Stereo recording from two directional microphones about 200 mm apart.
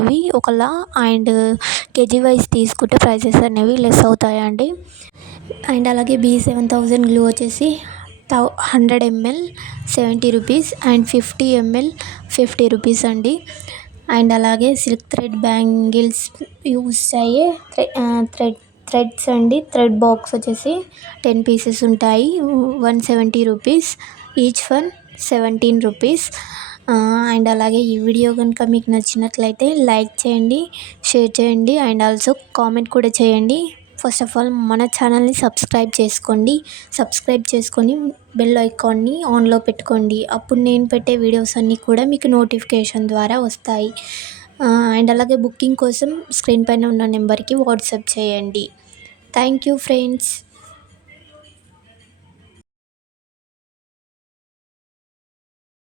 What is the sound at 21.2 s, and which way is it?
A woman's voice, 50° right (ahead or behind).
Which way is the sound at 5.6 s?
40° right (ahead or behind).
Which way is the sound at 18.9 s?
10° right (ahead or behind).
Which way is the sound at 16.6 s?
30° right (ahead or behind).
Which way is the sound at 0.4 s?
60° right (ahead or behind).